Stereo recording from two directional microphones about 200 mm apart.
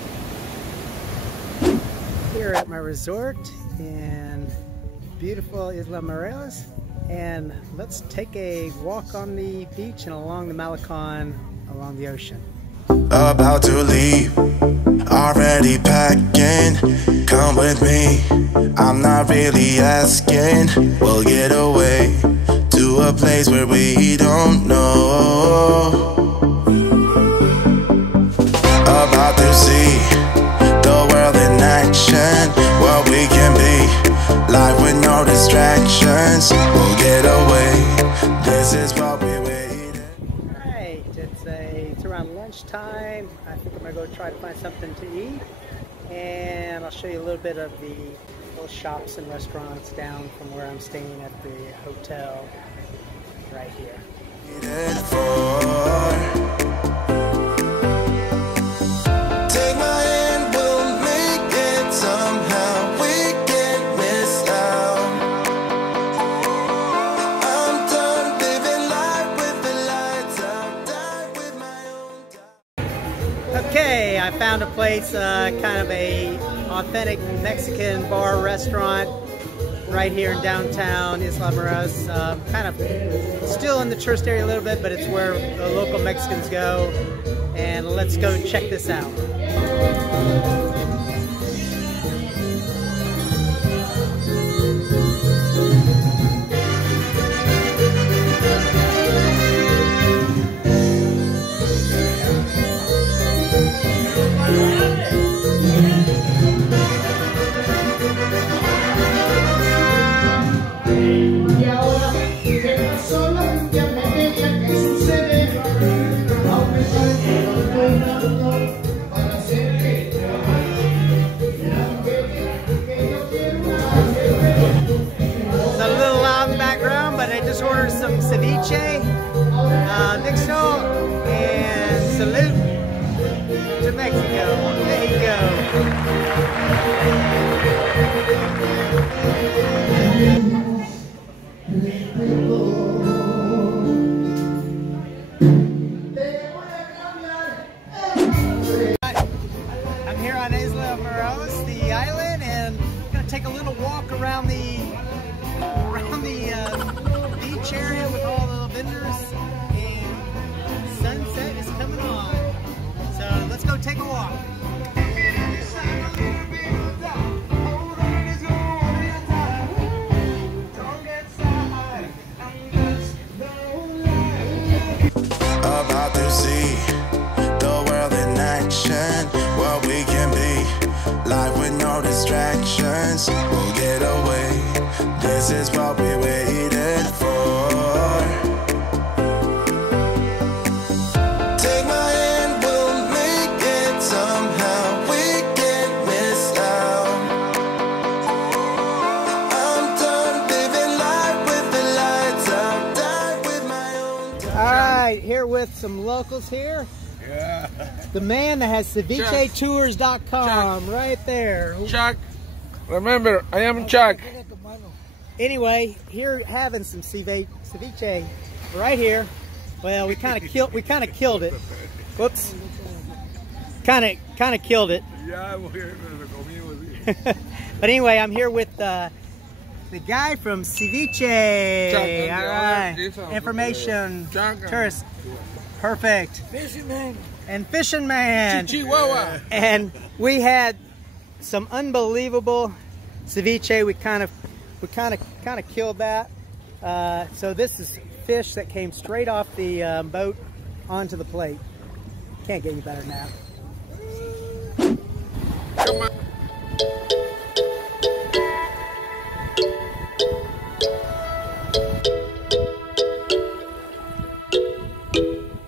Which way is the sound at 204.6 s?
15° left (ahead or behind).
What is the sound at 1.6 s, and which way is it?
Vehicle, centre (ahead or behind).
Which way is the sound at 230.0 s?
5° right (ahead or behind).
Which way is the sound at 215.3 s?
35° left (ahead or behind).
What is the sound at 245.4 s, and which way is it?
Speech, 5° right (ahead or behind).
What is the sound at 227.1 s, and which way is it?
Speech, centre (ahead or behind).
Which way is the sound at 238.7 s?
30° left (ahead or behind).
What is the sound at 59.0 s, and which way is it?
Music, centre (ahead or behind).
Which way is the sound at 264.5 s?
Centre (ahead or behind).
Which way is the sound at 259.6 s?
Centre (ahead or behind).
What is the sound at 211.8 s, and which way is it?
Speech, centre (ahead or behind).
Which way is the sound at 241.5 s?
Centre (ahead or behind).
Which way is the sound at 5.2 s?
Centre (ahead or behind).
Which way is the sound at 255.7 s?
Centre (ahead or behind).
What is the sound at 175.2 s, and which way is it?
Music, centre (ahead or behind).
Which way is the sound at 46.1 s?
Centre (ahead or behind).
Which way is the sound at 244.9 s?
15° right (ahead or behind).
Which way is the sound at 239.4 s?
Centre (ahead or behind).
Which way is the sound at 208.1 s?
25° left (ahead or behind).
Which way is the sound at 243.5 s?
5° right (ahead or behind).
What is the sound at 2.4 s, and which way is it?
Music, centre (ahead or behind).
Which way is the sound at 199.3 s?
Centre (ahead or behind).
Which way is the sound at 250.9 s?
20° right (ahead or behind).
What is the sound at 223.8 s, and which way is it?
Speech, 5° left (ahead or behind).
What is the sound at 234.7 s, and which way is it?
Speech, centre (ahead or behind).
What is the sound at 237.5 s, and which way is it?
Speech, centre (ahead or behind).